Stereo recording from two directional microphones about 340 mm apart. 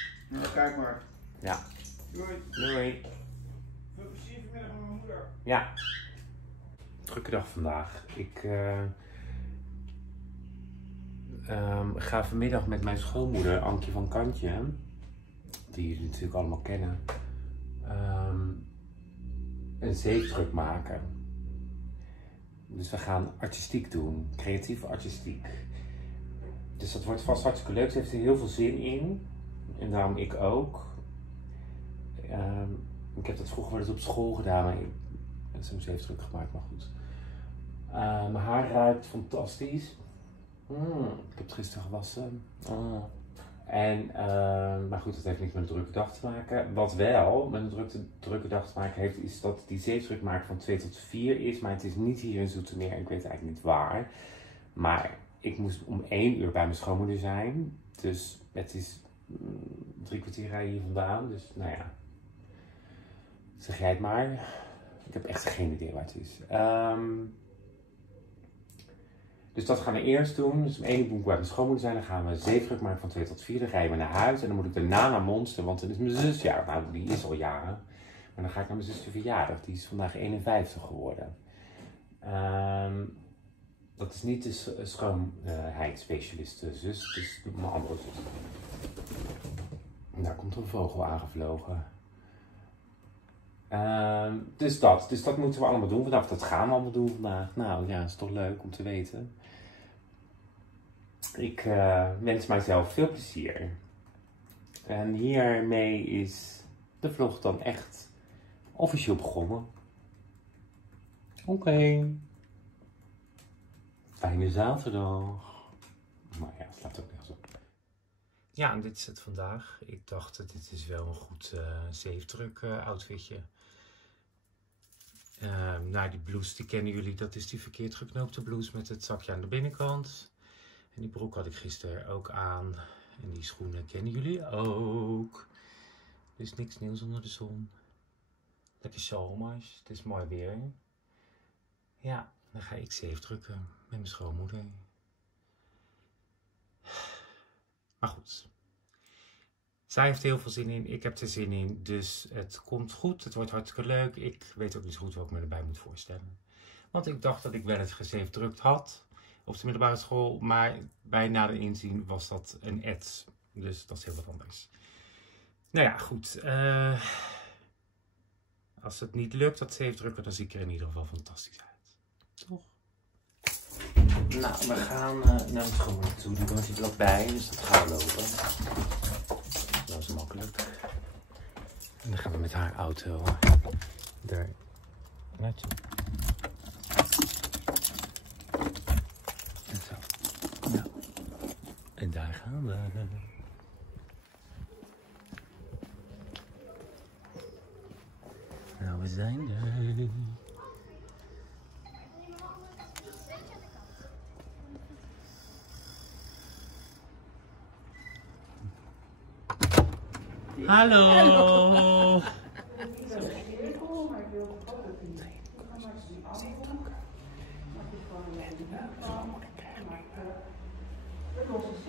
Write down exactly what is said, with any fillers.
Nou, kijk maar. Ja. Doei. Doei. Veel plezier vanmiddag met mijn moeder. Ja. Drukke dag vandaag. Ik uh, um, ga vanmiddag met mijn schoonmoeder, Ankje van Kantje, die jullie natuurlijk allemaal kennen, um, een zeefdruk maken. Dus we gaan artistiek doen, creatieve artistiek. Dus dat wordt vast hartstikke leuk. Ze heeft er heel veel zin in. En daarom ik ook. Um, ik heb dat vroeger wel eens op school gedaan, maar ik heb zo'n zeefdruk gemaakt, maar goed. Uh, mijn haar ruikt fantastisch. Mm, ik heb het gisteren gewassen. Oh. En, uh, maar goed, dat heeft niks met een drukke dag te maken. Wat wel met een drukke, drukke dag te maken heeft, is dat die zeefdruk maken van twee tot vier is. Maar het is niet hier in Zoetermeer, ik weet eigenlijk niet waar. Maar ik moest om één uur bij mijn schoonmoeder zijn. Dus het is mm, drie kwartier rijden hier vandaan. Dus nou ja, zeg jij het maar. Ik heb echt geen idee waar het is. Um, Dus dat gaan we eerst doen. Dus om één uur moet ik bij mijn schoonmoeder zijn. Dan gaan we zeefdruk maken van twee tot vier. Dan rijden we naar huis. En dan moet ik daarna naar Monster. Want dan is mijn zus jarig. Nou, die is al jaren. Maar dan ga ik naar mijn zus de verjaardag. Die is vandaag eenenvijftig geworden. Um, dat is niet de schoonheidsspecialist zus. Het is mijn andere zus. En daar komt een vogel aangevlogen. Uh, dus dat, dus dat moeten we allemaal doen vandaag. Dat gaan we allemaal doen vandaag. Nou ja, dat is toch leuk om te weten. Ik uh, wens mijzelf veel plezier. En hiermee is de vlog dan echt officieel begonnen. Oké. Okay. Fijne zaterdag. Maar ja, het slaat ook nergens op. Ja, en dit is het vandaag. Ik dacht, dit is wel een goed uh, zeefdruk uh, outfitje. Uh, nou, die blouse, die kennen jullie. Dat is die verkeerd geknoopte blouse met het zakje aan de binnenkant. En die broek had ik gisteren ook aan. En die schoenen kennen jullie ook. Dus niks nieuws onder de zon. Lekker zomers. Het is mooi weer. Ja, dan ga ik zeefdrukken met mijn schoonmoeder. Maar goed, zij heeft heel veel zin in, ik heb er zin in, dus het komt goed, het wordt hartstikke leuk. Ik weet ook niet zo goed wat ik me erbij moet voorstellen. Want ik dacht dat ik wel eens gezeefdrukt had op de middelbare school, maar bij nader inzien was dat een ets. Dus dat is heel wat anders. Nou ja, goed. Uh, als het niet lukt, dat zeefdrukken, dan zie ik er in ieder geval fantastisch uit. Toch? Nou, we gaan uh, naar mijn schoonmoeder toe. Die woont hier vlakbij, dus dat gaan we lopen. Dat is makkelijk. En dan gaan we met haar auto er naartoe. En zo. Ja. En daar gaan we. Nou, we zijn er. Hallo! Hallo.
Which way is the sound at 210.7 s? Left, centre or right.
Centre.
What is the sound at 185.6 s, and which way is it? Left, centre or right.
Typing, centre.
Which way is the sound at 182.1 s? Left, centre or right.
Centre.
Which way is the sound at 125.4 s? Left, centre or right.
Centre.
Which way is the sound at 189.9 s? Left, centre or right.
Centre.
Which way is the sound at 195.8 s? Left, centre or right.
Centre.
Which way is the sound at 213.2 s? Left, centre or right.
Centre.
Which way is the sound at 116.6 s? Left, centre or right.
Centre.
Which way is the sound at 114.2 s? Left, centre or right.
Centre.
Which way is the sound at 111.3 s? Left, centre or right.
Centre.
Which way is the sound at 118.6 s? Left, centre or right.
Right.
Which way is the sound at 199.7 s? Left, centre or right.
Centre.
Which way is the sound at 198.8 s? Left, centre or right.
Centre.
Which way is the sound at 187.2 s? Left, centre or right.
Centre.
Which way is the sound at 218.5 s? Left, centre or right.
Centre.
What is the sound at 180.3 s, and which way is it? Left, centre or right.
Bathtub, centre.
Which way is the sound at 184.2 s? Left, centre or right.
Centre.